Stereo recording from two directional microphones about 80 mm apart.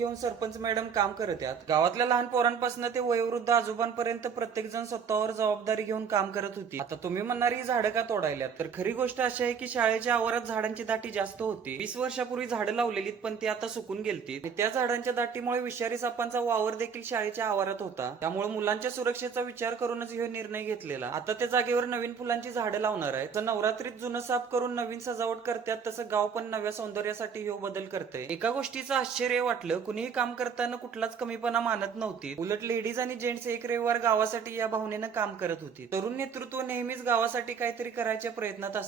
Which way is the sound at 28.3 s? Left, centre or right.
Centre.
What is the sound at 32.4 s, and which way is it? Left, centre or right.
Speech, right.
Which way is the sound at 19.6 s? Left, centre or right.
Right.